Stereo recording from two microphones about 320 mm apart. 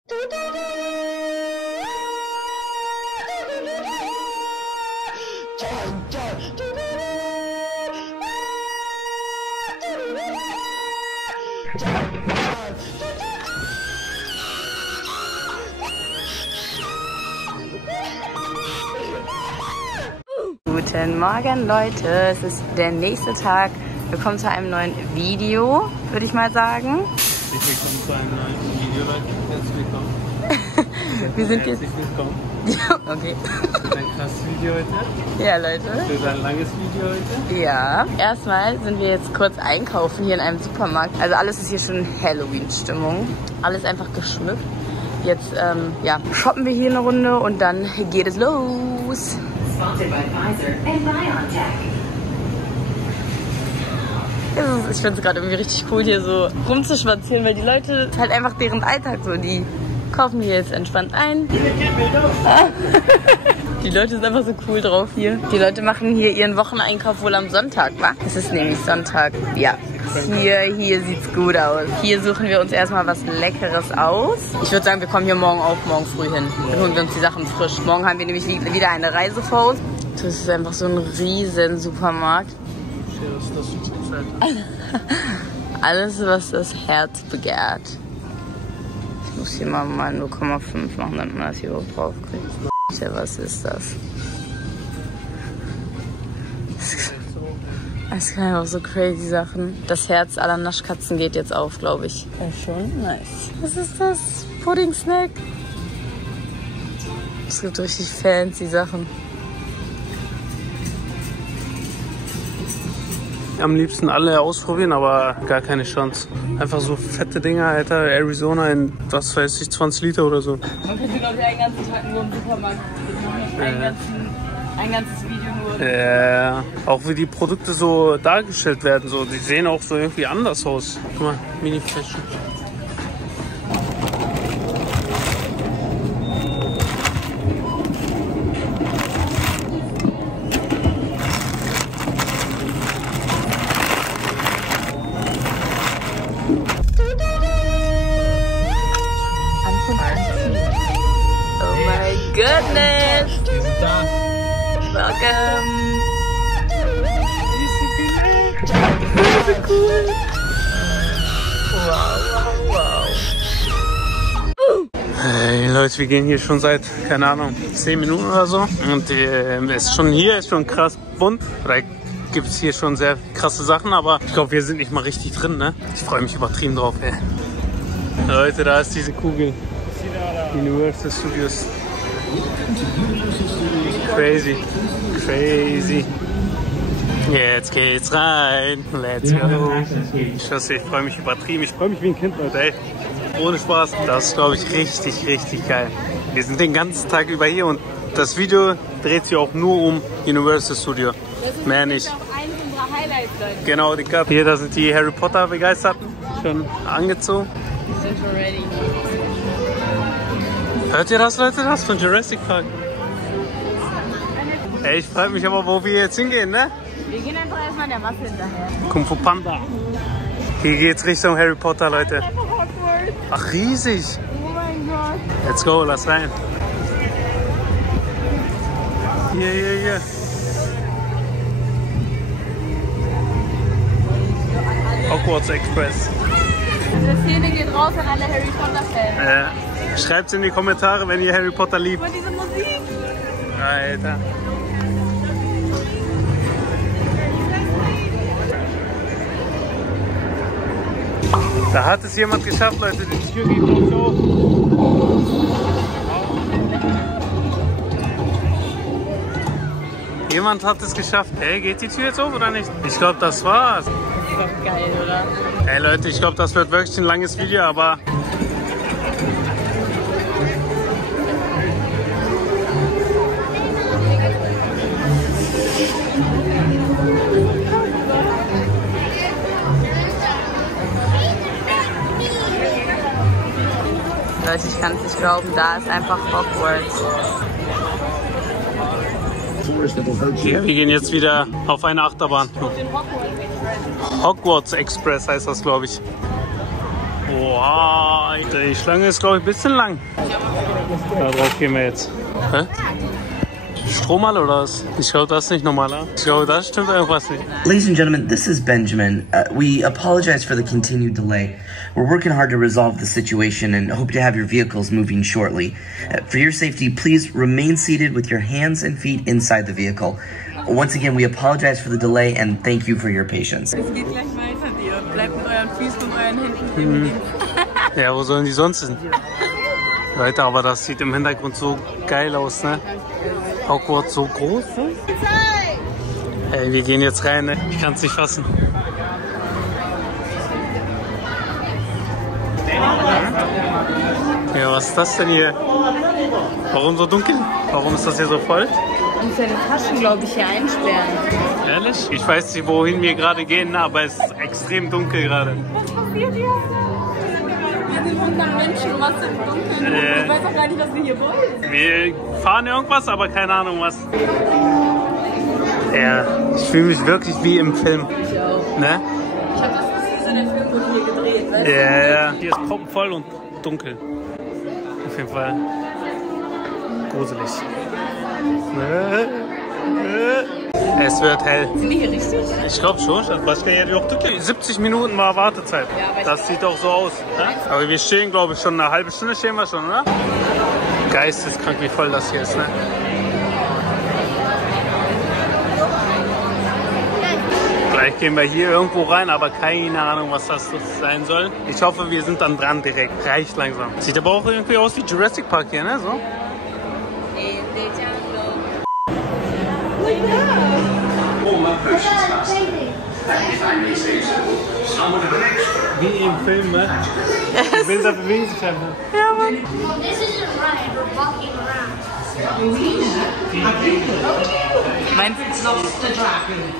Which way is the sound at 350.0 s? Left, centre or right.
Left.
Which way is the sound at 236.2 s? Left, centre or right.
Left.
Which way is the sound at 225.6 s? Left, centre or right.
Centre.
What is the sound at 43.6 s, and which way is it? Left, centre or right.
Speech, centre.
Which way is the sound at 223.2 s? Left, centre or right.
Centre.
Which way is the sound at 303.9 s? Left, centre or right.
Centre.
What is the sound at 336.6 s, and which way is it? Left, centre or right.
Speech, centre.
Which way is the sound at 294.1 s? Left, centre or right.
Centre.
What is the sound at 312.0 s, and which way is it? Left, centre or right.
Speech, centre.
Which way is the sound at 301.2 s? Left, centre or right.
Centre.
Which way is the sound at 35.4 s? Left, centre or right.
Centre.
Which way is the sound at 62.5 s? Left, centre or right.
Left.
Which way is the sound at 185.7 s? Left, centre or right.
Centre.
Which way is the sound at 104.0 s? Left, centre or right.
Centre.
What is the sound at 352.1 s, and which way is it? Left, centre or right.
Speech, centre.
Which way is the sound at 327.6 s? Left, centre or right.
Centre.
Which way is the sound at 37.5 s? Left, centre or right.
Centre.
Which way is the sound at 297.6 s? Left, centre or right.
Centre.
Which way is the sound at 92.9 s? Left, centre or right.
Centre.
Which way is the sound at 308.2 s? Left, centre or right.
Centre.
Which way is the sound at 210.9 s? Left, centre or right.
Centre.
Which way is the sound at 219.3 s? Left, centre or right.
Centre.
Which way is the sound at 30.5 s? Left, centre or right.
Centre.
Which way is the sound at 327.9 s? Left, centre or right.
Centre.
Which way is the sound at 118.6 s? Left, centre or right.
Centre.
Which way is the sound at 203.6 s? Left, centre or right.
Centre.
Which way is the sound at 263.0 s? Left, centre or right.
Centre.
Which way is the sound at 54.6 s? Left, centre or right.
Centre.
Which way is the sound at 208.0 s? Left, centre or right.
Left.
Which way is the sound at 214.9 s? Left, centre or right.
Centre.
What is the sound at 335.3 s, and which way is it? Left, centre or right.
Hubbub, left.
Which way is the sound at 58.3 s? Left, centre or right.
Centre.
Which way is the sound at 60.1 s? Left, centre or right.
Centre.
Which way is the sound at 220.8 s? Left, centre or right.
Centre.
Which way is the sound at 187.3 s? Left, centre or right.
Centre.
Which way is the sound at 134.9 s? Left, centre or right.
Centre.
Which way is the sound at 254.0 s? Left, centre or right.
Centre.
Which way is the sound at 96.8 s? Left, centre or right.
Centre.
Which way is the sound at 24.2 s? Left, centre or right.
Centre.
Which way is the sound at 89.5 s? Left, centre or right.
Centre.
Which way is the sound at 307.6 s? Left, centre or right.
Centre.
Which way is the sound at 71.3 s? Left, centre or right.
Centre.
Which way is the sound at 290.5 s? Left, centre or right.
Centre.